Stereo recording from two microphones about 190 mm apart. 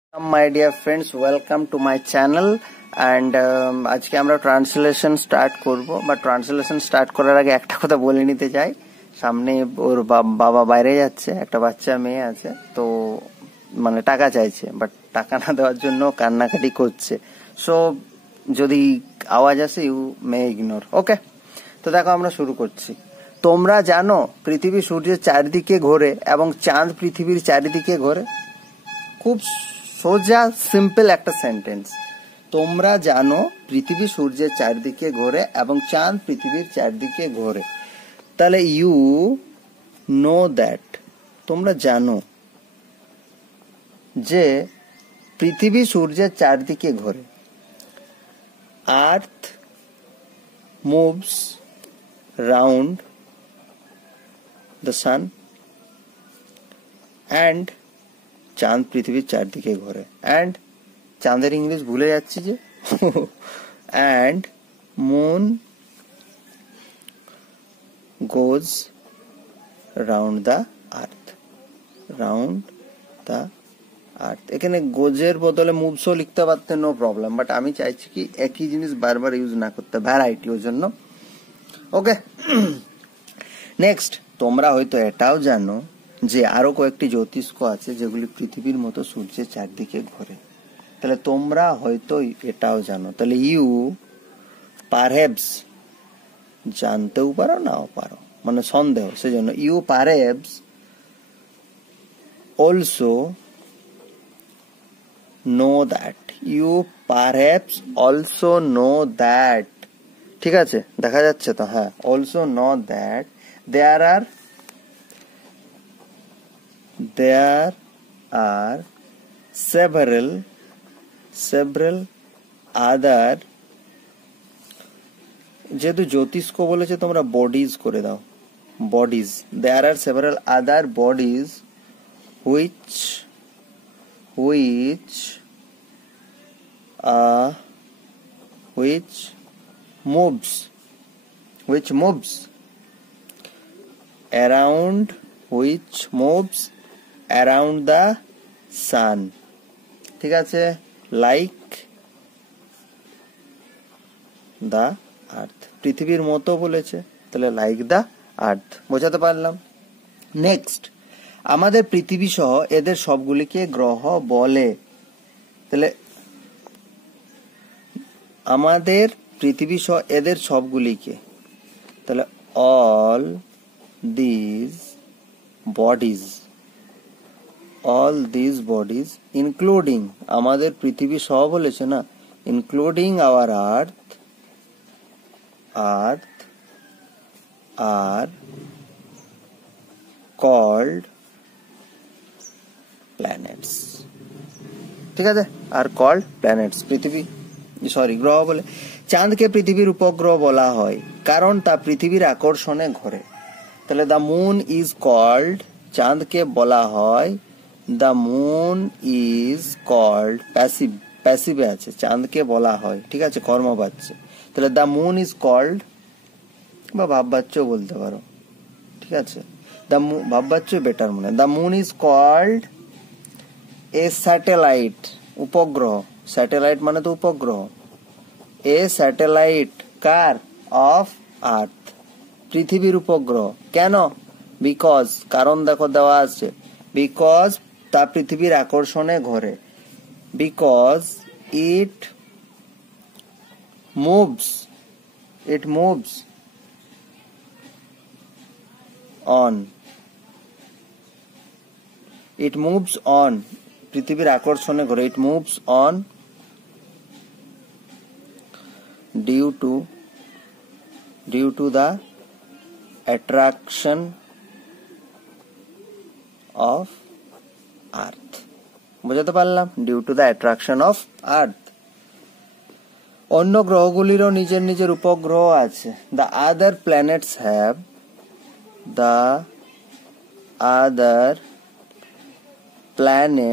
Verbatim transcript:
My dear friends, welcome to my channel and आज के আমরা ট্রান্সলেশন স্টার্ট করব বা ট্রান্সলেশন স্টার্ট করার আগে একটা কথা বলে নিতে চাই। সামনে ওর বাবা বাইরে যাচ্ছে, একটা বাচ্চা মেয়ে আছে, তো মানে টাকা চাইছে, বাট টাকা না দেওয়ার জন্য কান্নাকাটি করছে। সো যদি আওয়াজ আসে ইউ মে ইগনোর, ওকে? তো দেখো আমরা শুরু করছি। তোমরা জানো পৃথিবী সূর্যের চারিদিকে ঘোরে এবং চাঁদ পৃথিবীর চারিদিকে ঘোরে। খুব সোজা সিম্পল একটা সেন্টেন্স। তোমরা জানো পৃথিবী সূর্যের চারদিকে ঘোরে এবং চাঁদ পৃথিবীর চারদিকে ঘোরে। তাহলে ইউ নো দ্যাট, তোমরা জানো যে পৃথিবী সূর্যের চারদিকে ঘোরে। Earth moves round the sun and চাঁদ পৃথিবীর চারদিকে ঘোরে। অ্যান্ড চাঁদের ইংলিশ ভুলে যাচ্ছি যে and moon goes round the earth, round the earth. এখানে গোজের বদলে মুভসও লিখতে পারতেন, নো প্রবলেম, বাট আমি চাইছি কি একই জিনিস বারবার ইউজ না করতে, ভ্যারাইটি ওর জন্য, ওকে? নেক্সট, তোমরা হয়তো এটাও জানো যে আরো কয়েকটি জ্যোতিষ্ক আছে যেগুলি পৃথিবীর মতো সূর্যের চারদিকে ঘোরে। তাহলে তোমরা হয়তো এটাও জানো। তাহলে ইউ পারহেপস, জানতেও পারো নাও পারো, মানে সন্দেহ, সেজন্য you পারহেপস also know that, you পারহেপস also know that. ঠিক আছে, দেখা যাচ্ছে তো? হ্যাঁ, also know that there R there are several several other, যেহেতু জ্যোতিষ্ক বলেছে তোমরা bodies করে দাও, bodies, there are several other bodies which which uh which moves which moves around which moves around the sun, ঠিক আছে, like the earth, পৃথিবীর মতো বলেছে, তাহলে like the earth, বোঝাতে পারলাম? নেক্সট, আমাদের পৃথিবী সহ এদের সবগুলিকে গ্রহ বলে। তাহলে আমাদের পৃথিবী সহ এদের সবগুলিকে, তাহলে all these bodies, all these bodies including, আমাদের পৃথিবী সহ বলেছে না, including our earth earth are called planets, ঠিক আছে, are called planets, পৃথিবী সরি গ্রহ বলে। চাঁদকে পৃথিবীর উপগ্রহ বলা হয় কারণ তা পৃথিবীর আকর্ষণে ঘোরে। তাহলে দ্য মুন ইজ কল্ড, চাঁদকে বলা হয়, the moon is called passive, প্যাসিভে আছে, চাঁদকে বলা হয়, ঠিক আছে, কর্মবাচ্য। তাহলে দ্য মুন ইজ কল্ড, বা ভাববাচ্য বলতে পারো, ঠিক আছে, দ্য ভাববাচ্য বেটার মনে। The moon is called a satellite, উপগ্রহ, স্যাটেলাইট মানে তো উপগ্রহ, এ স্যাটেলাইট কার? অফ আর্থ, পৃথিবীর উপগ্রহ। কেন? বিকজ, কারণ দেখো দেওয়া আছে, বিকজ তা পৃথিবীর আকর্ষণে ঘোরে, because it moves it moves on it moves on পৃথিবীর আকর্ষণে ঘোরে, ইট moves on due to due to the attraction of earth, বুঝাতে পারলাম? Due to the attraction of earth. অন্য গ্রহগুলিরও নিজের নিজের উপগ্রহ আছে। The other planets have the other planet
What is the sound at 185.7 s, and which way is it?
Speech, 40° right (ahead or behind).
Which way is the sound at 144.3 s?
40° right (ahead or behind).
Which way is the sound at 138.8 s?
40° right (ahead or behind).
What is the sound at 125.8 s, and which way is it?
Speech, 40° right (ahead or behind).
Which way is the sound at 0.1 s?
10° right (ahead or behind).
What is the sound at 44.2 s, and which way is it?
Speech, 50° right (ahead or behind).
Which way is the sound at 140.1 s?
40° right (ahead or behind).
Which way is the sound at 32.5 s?
35° right (ahead or behind).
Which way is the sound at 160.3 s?
40° right (ahead or behind).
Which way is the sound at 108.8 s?
35° right (ahead or behind).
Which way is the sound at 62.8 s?
45° right (ahead or behind).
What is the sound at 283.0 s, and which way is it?
A man's voice, 25° right (ahead or behind).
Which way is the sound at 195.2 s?
15° right (ahead or behind).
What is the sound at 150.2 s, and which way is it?
Speech, 50° right (ahead or behind).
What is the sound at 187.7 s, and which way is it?
Speech, 35° right (ahead or behind).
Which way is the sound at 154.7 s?
40° right (ahead or behind).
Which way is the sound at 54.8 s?
40° right (ahead or behind).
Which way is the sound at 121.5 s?
40° right (ahead or behind).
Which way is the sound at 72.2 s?
45° right (ahead or behind).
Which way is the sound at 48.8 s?
40° right (ahead or behind).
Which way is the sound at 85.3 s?
55° right (ahead or behind).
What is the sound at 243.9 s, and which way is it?
Speech, 35° right (ahead or behind).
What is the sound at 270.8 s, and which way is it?
A man's voice, 30° right (ahead or behind).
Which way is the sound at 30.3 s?
5° left (ahead or behind).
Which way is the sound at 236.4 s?
30° right (ahead or behind).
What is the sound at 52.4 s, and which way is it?
Speech, 40° right (ahead or behind).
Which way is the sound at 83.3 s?
50° right (ahead or behind).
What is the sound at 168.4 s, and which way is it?
Speech, 35° right (ahead or behind).